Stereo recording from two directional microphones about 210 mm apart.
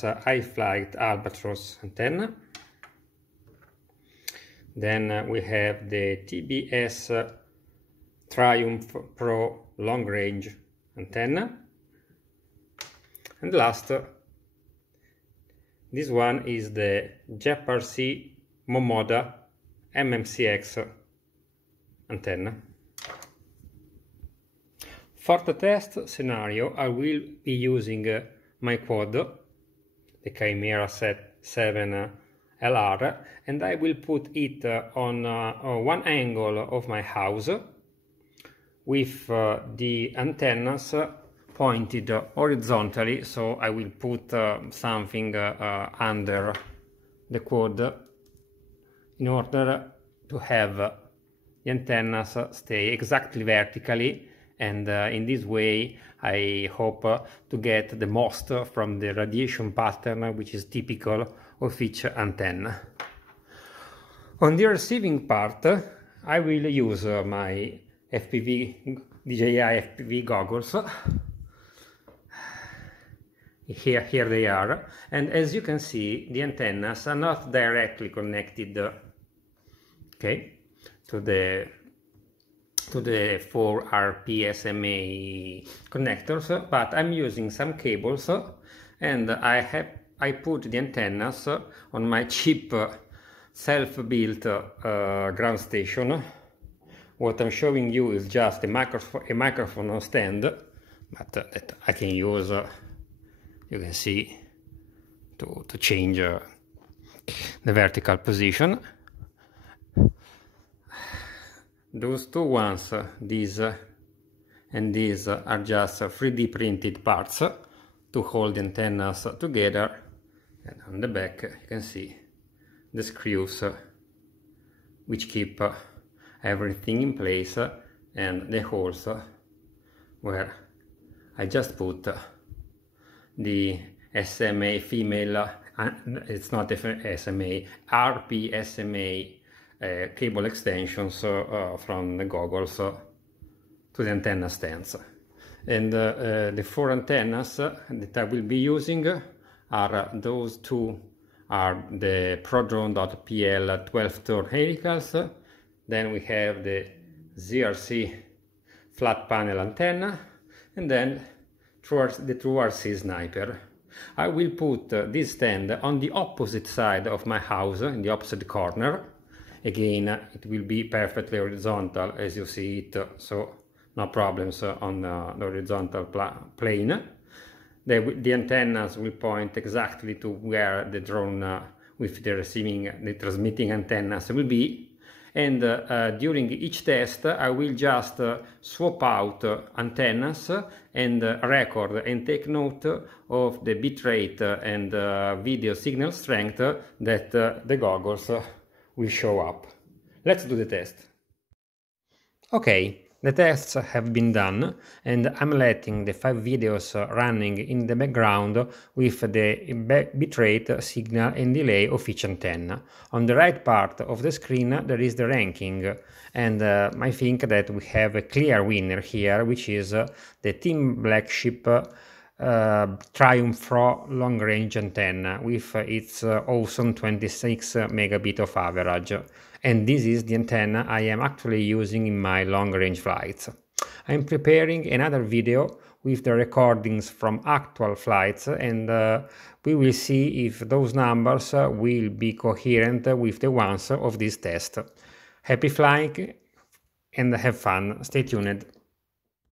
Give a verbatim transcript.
iFlight Albatros antenna. Then uh, we have the T B S uh, Triumph Pro long range antenna. And last, uh, this one is the J A P R C Momoda M M C X antenna. For the test scenario, I will be using uh, my quad, the Chimera Set seven uh, L R, and I will put it uh, on uh, one angle of my house with uh, the antennas uh, pointed uh, horizontally, so I will put uh, something uh, uh, under the quad in order to have uh, the antennas uh, stay exactly vertically, and uh, in this way I hope uh, to get the most from the radiation pattern which is typical of each antenna. On the receiving part, uh, I will use uh, my F P V, D J I F P V goggles. Here, here they are, and as you can see, the antennas are not directly connected, uh, okay, to the to the four R P S M A connectors, but I'm using some cables, and I have I put the antennas on my cheap self-built uh, ground station. What I'm showing you is just a microphone a microphone stand, but uh, that I can use. Uh, you can see to to change uh, the vertical position. Those two ones, uh, these uh, and these uh, are just uh, three D printed parts uh, to hold the antennas uh, together, and on the back uh, you can see the screws uh, which keep uh, everything in place, uh, and the holes uh, where I just put uh, the S M A female, uh, it's not S M A, R P S M A Uh, cable extensions uh, uh, from the goggles uh, to the antenna stands. And uh, uh, the four antennas uh, that I will be using uh, are uh, those two are the Prodrone dot P L twelve turn helicals. Then we have the Z R C flat panel antenna, and then the True R C Sniper. I will put uh, this stand on the opposite side of my house, in the opposite corner. Again, it will be perfectly horizontal as you see it, so no problems on the horizontal plane. The, the antennas will point exactly to where the drone uh, with the receiving, the transmitting antennas will be. And uh, uh, during each test, I will just uh, swap out uh, antennas and uh, record and take note of the bitrate and uh, video signal strength that uh, the goggles uh, will show up. Let's do the test. Okay, the tests have been done, and I'm letting the five videos running in the background with the bitrate, signal and delay of each antenna. On the right part of the screen there is the ranking, and uh, I think that we have a clear winner here, which is uh, the Team Blackship Uh, Triumph Pro long range antenna with uh, its uh, awesome twenty-six megabit of average, and this is the antenna I am actually using in my long range flights. I'm preparing another video with the recordings from actual flights, and uh, we will see if those numbers uh, will be coherent with the ones of this test. Happy flying and have fun, stay tuned.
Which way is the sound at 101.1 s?
40° left (ahead or behind).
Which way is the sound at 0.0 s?
5° left (ahead or behind).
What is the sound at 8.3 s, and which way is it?
Speech, 10° left (ahead or behind).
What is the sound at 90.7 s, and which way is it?
Speech, 10° left (ahead or behind).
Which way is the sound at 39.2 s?
10° left (ahead or behind).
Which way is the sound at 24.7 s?
5° left (ahead or behind).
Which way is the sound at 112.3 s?
10° left (ahead or behind).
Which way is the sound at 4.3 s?
Centre (ahead or behind).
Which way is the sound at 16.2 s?
5° left (ahead or behind).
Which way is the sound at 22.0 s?
5° left (ahead or behind).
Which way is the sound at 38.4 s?
5° left (ahead or behind).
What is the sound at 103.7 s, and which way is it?
Speech, 35° left (ahead or behind).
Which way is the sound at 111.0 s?
5° left (ahead or behind).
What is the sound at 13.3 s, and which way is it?
Speech, 10° left (ahead or behind).